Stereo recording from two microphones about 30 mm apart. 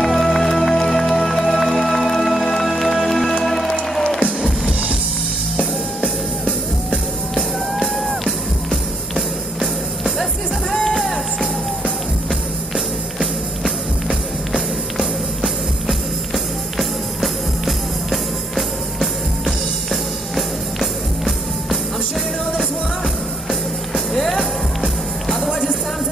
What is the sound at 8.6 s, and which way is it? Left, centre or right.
Music, centre.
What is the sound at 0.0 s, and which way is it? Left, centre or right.
Music, centre.